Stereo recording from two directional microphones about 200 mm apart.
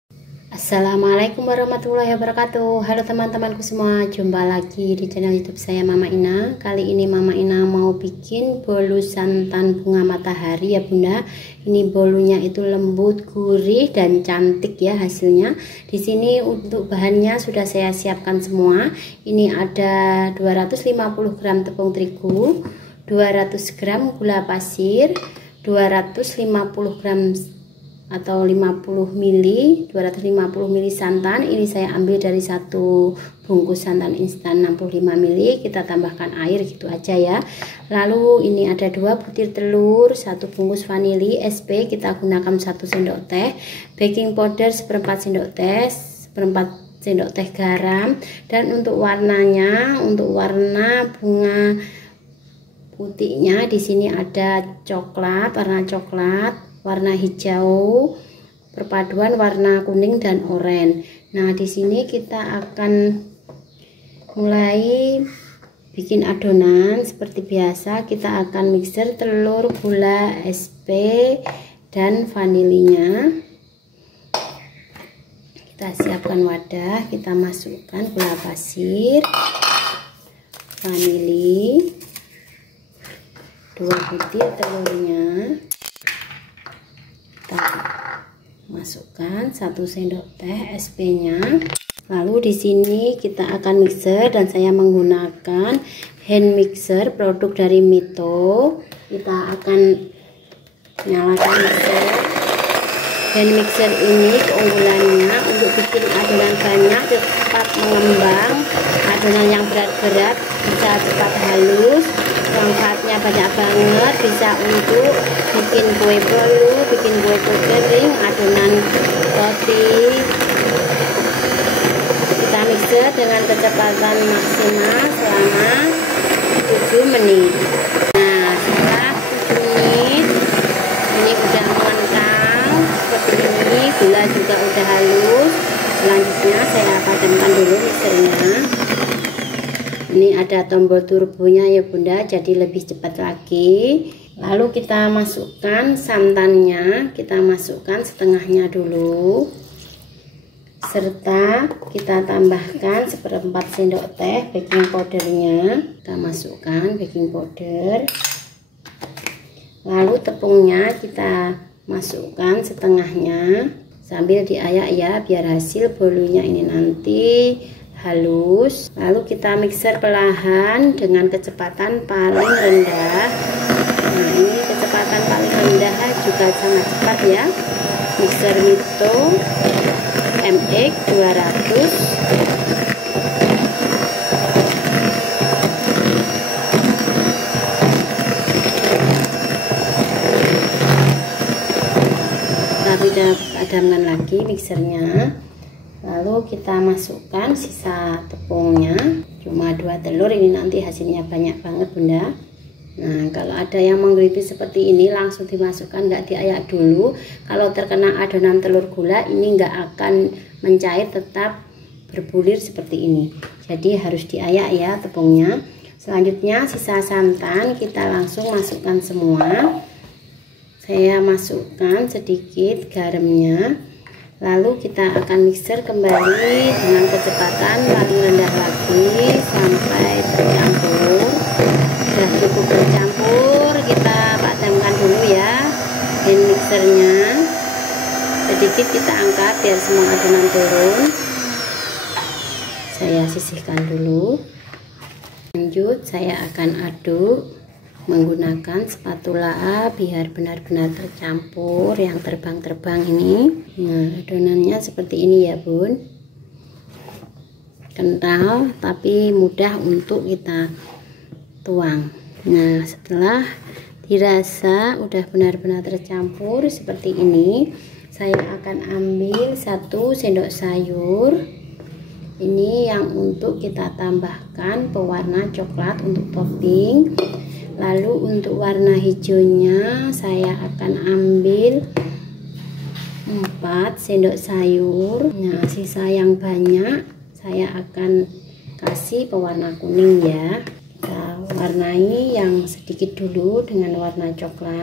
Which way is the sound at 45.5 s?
45° left (ahead or behind).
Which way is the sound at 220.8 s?
50° left (ahead or behind).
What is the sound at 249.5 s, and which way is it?
Speech, 50° left (ahead or behind).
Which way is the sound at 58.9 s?
50° left (ahead or behind).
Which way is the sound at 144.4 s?
25° left (ahead or behind).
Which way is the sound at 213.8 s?
40° left (ahead or behind).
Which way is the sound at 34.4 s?
40° left (ahead or behind).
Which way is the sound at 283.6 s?
40° left (ahead or behind).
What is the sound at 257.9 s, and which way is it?
Speech, 45° left (ahead or behind).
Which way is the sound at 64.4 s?
45° left (ahead or behind).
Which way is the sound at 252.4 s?
50° left (ahead or behind).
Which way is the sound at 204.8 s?
45° left (ahead or behind).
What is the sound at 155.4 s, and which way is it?
A woman's voice, 35° left (ahead or behind).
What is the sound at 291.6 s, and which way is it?
A woman's voice, 40° left (ahead or behind).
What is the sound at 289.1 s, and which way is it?
A woman's voice, 40° left (ahead or behind).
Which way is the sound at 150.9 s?
40° left (ahead or behind).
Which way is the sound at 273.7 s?
40° left (ahead or behind).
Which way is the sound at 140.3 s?
40° left (ahead or behind).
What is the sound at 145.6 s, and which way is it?
A woman's voice, 45° left (ahead or behind).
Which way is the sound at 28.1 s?
40° left (ahead or behind).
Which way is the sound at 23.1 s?
45° left (ahead or behind).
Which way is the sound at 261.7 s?
45° left (ahead or behind).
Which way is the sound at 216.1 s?
40° left (ahead or behind).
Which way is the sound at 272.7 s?
45° left (ahead or behind).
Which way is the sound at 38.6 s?
45° left (ahead or behind).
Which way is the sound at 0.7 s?
40° left (ahead or behind).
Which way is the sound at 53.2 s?
45° left (ahead or behind).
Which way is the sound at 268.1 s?
45° left (ahead or behind).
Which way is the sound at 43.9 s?
45° left (ahead or behind).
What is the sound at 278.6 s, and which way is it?
A woman's voice, 40° left (ahead or behind).